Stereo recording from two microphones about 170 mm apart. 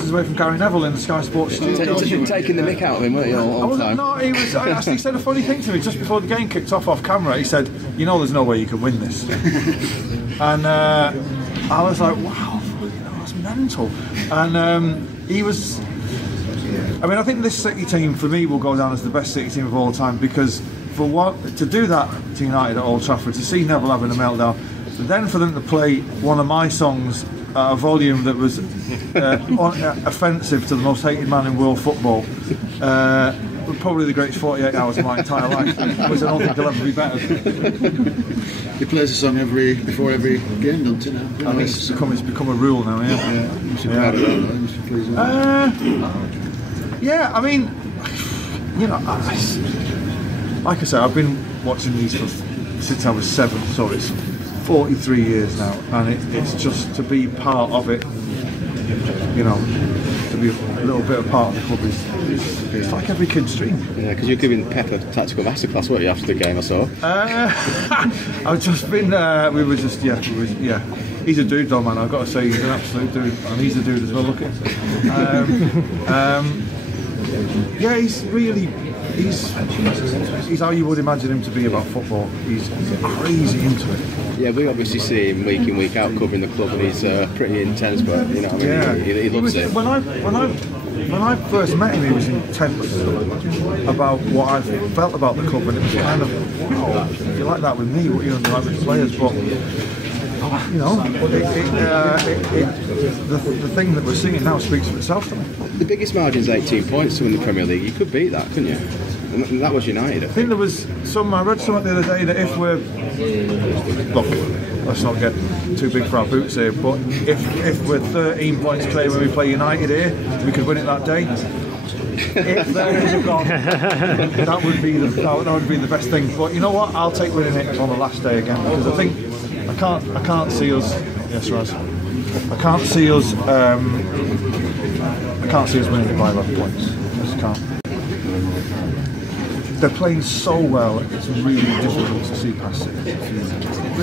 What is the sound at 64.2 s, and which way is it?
Speech, 60° left (ahead or behind).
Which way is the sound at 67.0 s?
5° left (ahead or behind).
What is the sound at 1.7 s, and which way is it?
Speech, 60° left (ahead or behind).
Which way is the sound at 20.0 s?
15° left (ahead or behind).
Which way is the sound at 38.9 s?
70° left (ahead or behind).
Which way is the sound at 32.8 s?
5° left (ahead or behind).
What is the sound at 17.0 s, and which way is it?
Speech, 15° left (ahead or behind).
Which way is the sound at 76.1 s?
5° left (ahead or behind).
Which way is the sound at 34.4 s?
20° left (ahead or behind).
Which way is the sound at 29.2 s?
15° left (ahead or behind).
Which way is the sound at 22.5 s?
20° left (ahead or behind).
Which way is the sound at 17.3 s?
35° left (ahead or behind).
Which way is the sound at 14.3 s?
10° left (ahead or behind).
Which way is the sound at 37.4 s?
65° left (ahead or behind).